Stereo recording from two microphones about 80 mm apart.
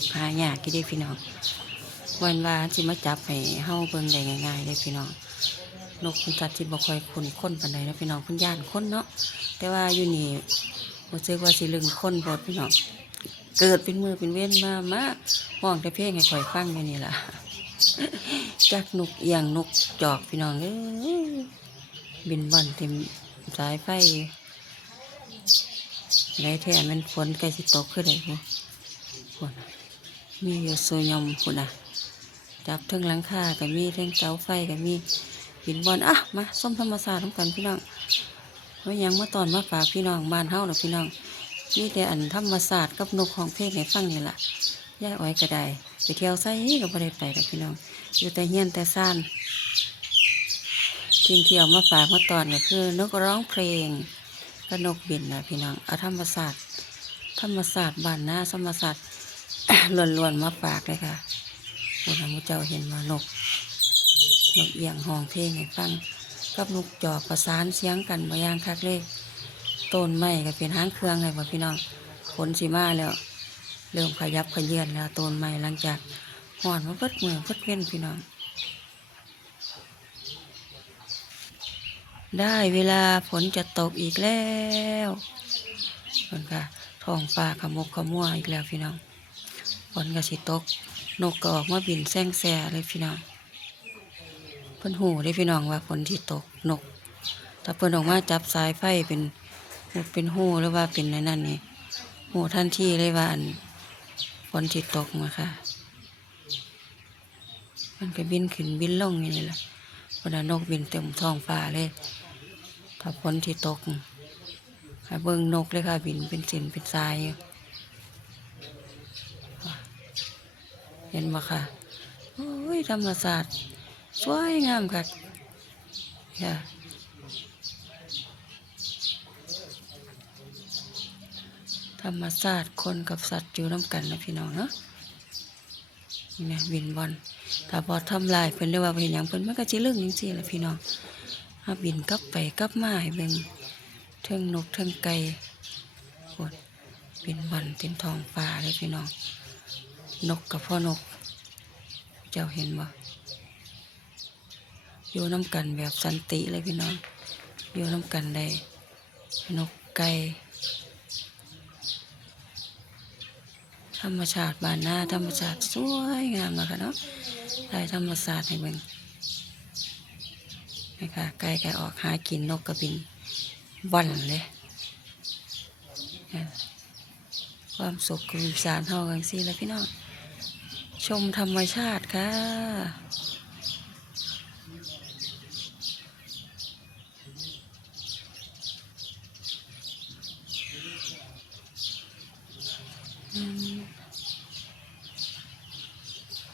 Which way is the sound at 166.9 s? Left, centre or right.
Centre.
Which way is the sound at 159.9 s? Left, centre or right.
Centre.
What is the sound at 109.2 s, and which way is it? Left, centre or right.
Speech, centre.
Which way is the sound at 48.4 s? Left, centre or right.
Left.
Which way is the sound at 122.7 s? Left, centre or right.
Centre.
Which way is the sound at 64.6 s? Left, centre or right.
Left.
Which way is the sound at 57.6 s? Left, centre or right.
Left.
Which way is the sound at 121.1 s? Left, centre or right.
Left.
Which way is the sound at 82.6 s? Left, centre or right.
Centre.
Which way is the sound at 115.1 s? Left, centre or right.
Left.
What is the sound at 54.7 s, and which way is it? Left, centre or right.
Speech, left.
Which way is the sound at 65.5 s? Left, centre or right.
Left.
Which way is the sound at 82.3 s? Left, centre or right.
Left.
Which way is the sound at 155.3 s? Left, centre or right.
Centre.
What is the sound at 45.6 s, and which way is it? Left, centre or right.
Speech, left.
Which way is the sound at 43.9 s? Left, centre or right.
Left.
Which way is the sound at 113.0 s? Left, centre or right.
Centre.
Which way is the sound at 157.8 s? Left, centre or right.
Centre.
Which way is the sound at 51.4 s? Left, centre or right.
Left.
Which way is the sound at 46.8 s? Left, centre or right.
Left.